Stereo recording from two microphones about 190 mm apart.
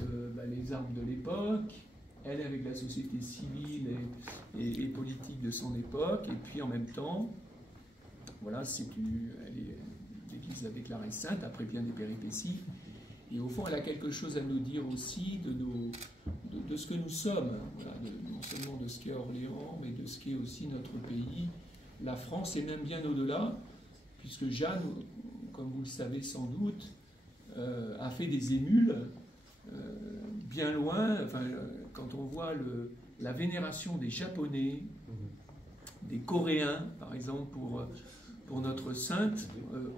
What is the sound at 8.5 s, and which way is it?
Speech, 10° left (ahead or behind).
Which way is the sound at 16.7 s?
35° left (ahead or behind).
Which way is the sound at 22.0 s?
30° left (ahead or behind).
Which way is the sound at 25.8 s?
25° left (ahead or behind).